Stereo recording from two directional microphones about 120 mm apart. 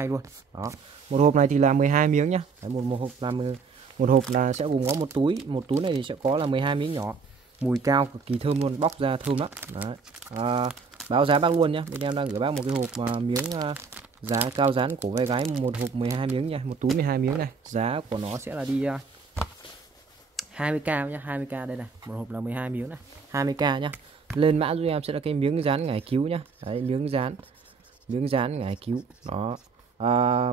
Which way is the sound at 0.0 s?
25° right (ahead or behind).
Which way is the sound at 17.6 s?
90° right.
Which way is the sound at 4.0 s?
90° right.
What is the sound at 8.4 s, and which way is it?
Speech, 55° right (ahead or behind).